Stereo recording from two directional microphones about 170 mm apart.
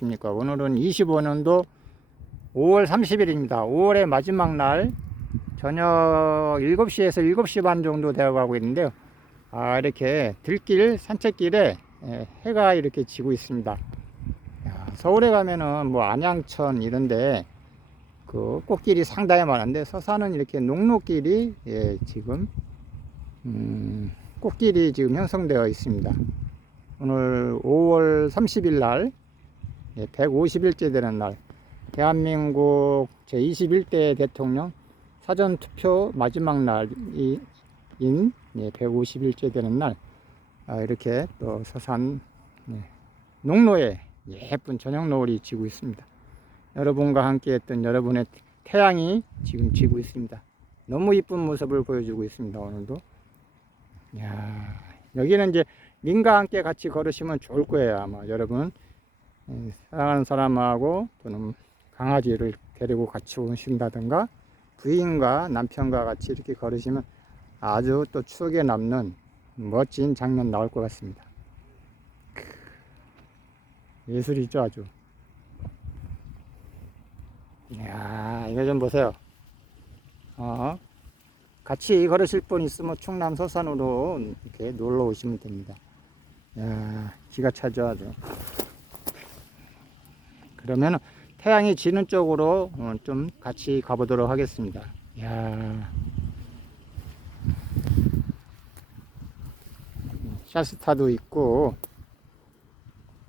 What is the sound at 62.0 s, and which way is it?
Speech, 10° right (ahead or behind).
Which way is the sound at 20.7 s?
15° right (ahead or behind).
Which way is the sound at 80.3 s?
5° right (ahead or behind).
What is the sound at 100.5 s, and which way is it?
Speech, 5° right (ahead or behind).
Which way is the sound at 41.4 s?
15° right (ahead or behind).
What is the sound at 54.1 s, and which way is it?
Speech, 10° right (ahead or behind).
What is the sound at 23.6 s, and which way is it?
Speech, 15° right (ahead or behind).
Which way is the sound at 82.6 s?
20° right (ahead or behind).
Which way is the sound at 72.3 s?
15° right (ahead or behind).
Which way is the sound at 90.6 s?
5° right (ahead or behind).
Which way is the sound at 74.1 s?
15° right (ahead or behind).